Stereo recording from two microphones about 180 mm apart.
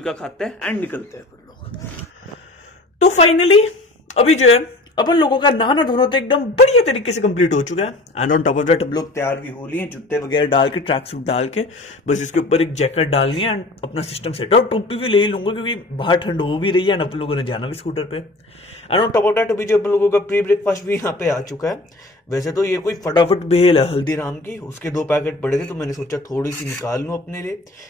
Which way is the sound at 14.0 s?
35° left (ahead or behind).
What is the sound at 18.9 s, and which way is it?
A man's voice, 20° left (ahead or behind).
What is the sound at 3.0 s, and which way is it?
Speech, 35° left (ahead or behind).